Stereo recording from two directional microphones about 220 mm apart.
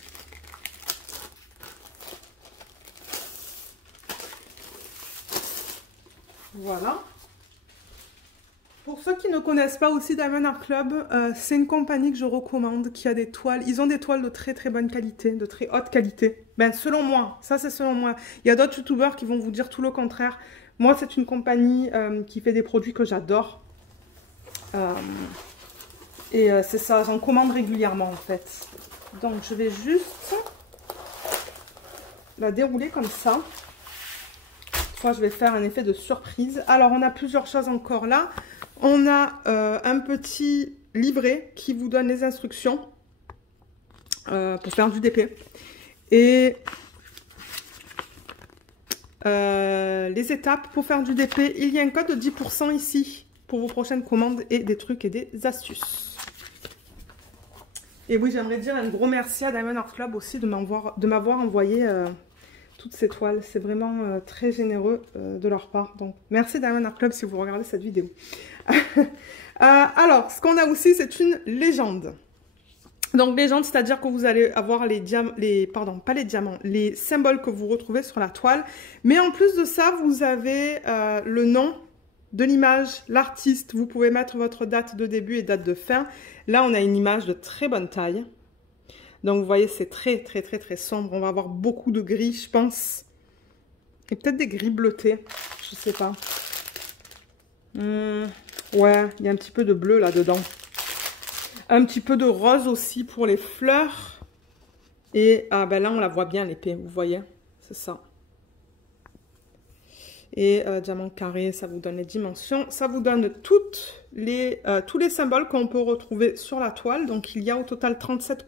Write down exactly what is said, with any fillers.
Voilà. Pour ceux qui ne connaissent pas aussi Diamond Art Club, euh, c'est une compagnie que je recommande, qui a des toiles. Ils ont des toiles de très très bonne qualité, de très haute qualité. Ben selon moi, ça c'est selon moi. Il y a d'autres youtubeurs qui vont vous dire tout le contraire. Moi c'est une compagnie euh, qui fait des produits que j'adore. Euh, et euh, c'est ça, j'en commande régulièrement en fait. Donc je vais juste la dérouler comme ça. Moi, je vais faire un effet de surprise. Alors, on a plusieurs choses encore là. On a euh, un petit livret qui vous donne les instructions euh, pour faire du D P. Et euh, les étapes pour faire du D P. Il y a un code de dix pour cent ici pour vos prochaines commandes et des trucs et des astuces. Et oui, j'aimerais dire un gros merci à Diamond Art Club aussi de m'avoir envoyé... Euh, toutes ces toiles, c'est vraiment euh, très généreux euh, de leur part. Donc, merci Diamond Art Club si vous regardez cette vidéo. euh, alors, ce qu'on a aussi, c'est une légende. Donc, légende, c'est-à-dire que vous allez avoir les diamants, les, pardon, pas les diamants, les symboles que vous retrouvez sur la toile. Mais en plus de ça, vous avez euh, le nom de l'image, l'artiste. Vous pouvez mettre votre date de début et date de fin. Là, on a une image de très bonne taille. Donc, vous voyez, c'est très, très, très, très sombre. On va avoir beaucoup de gris, je pense. Et peut-être des gris bleutés. Je sais pas. Hum, ouais, il y a un petit peu de bleu là-dedans. Un petit peu de rose aussi pour les fleurs. Et ah, ben là, on la voit bien, l'épée. Vous voyez? C'est ça. Et euh, diamant carré, ça vous donne les dimensions. Ça vous donne toutes les, euh, tous les symboles qu'on peut retrouver sur la toile. Donc, il y a au total trente-sept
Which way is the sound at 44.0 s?
45° left (ahead or behind).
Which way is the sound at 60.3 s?
30° left (ahead or behind).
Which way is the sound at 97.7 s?
55° left (ahead or behind).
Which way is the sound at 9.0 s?
55° left (ahead or behind).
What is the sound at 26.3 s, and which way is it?
Speech, 50° left (ahead or behind).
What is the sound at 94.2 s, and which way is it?
Speech, 45° left (ahead or behind).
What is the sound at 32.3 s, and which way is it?
Speech, 50° left (ahead or behind).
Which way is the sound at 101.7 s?
60° left (ahead or behind).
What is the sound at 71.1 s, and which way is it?
Speech, 35° left (ahead or behind).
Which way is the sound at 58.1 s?
30° right (ahead or behind).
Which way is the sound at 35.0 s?
50° left (ahead or behind).